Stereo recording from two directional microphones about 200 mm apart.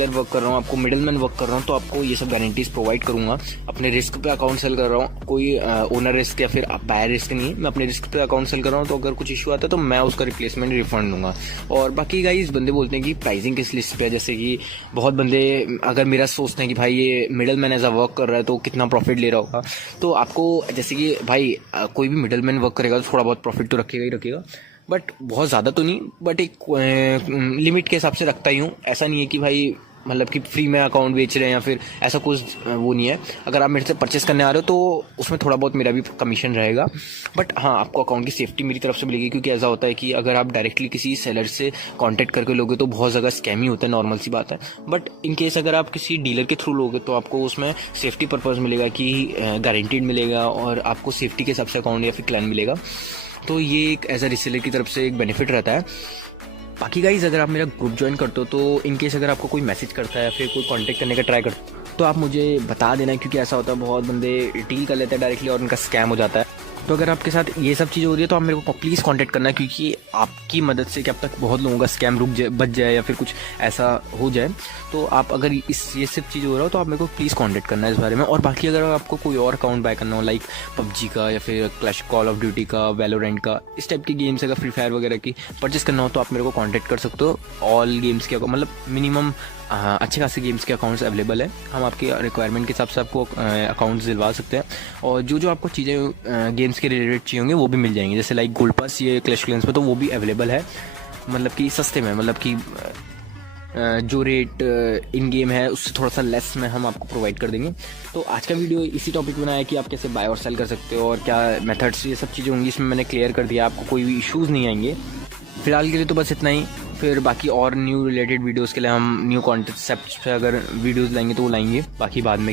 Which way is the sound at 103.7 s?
55° right (ahead or behind).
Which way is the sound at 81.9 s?
55° right (ahead or behind).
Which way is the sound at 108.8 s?
30° right (ahead or behind).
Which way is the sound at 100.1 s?
45° right (ahead or behind).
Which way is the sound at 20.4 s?
45° right (ahead or behind).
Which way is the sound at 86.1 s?
45° right (ahead or behind).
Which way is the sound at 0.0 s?
35° right (ahead or behind).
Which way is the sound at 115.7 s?
45° right (ahead or behind).